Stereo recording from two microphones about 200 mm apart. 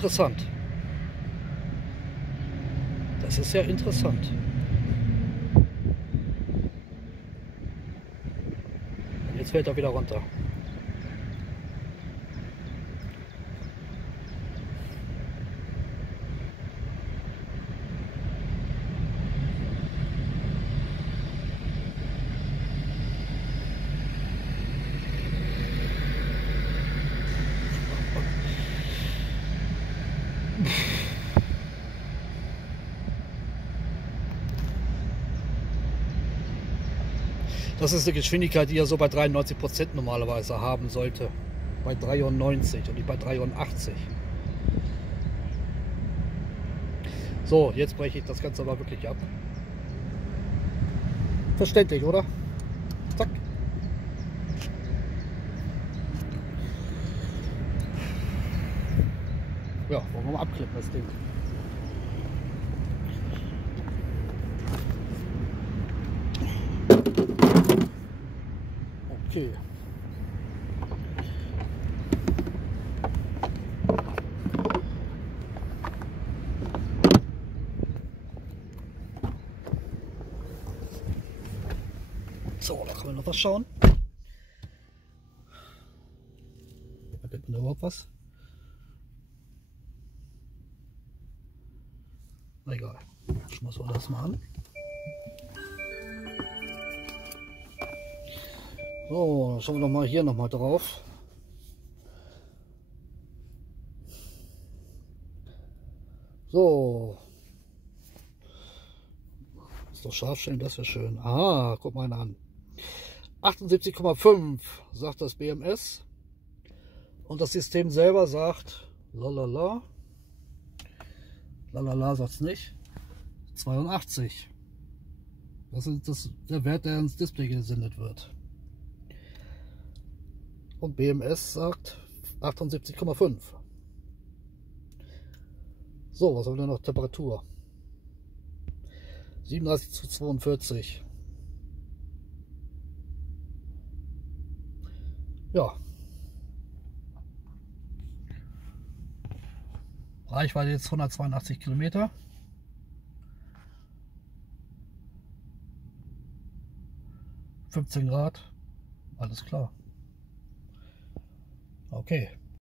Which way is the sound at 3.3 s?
5° right (ahead or behind).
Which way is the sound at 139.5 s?
10° right (ahead or behind).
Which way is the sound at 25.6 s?
60° right (ahead or behind).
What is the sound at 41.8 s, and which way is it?
Speech, 20° left (ahead or behind).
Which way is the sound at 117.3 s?
15° right (ahead or behind).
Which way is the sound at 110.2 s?
10° right (ahead or behind).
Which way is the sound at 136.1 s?
15° right (ahead or behind).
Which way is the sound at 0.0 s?
5° right (ahead or behind).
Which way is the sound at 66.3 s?
25° left (ahead or behind).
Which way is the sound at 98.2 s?
25° right (ahead or behind).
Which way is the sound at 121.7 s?
5° right (ahead or behind).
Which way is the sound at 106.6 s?
15° right (ahead or behind).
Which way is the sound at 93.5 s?
20° left (ahead or behind).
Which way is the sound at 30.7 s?
10° right (ahead or behind).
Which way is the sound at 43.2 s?
Centre (ahead or behind).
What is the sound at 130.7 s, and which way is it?
Speech, 15° right (ahead or behind).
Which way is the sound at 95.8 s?
5° left (ahead or behind).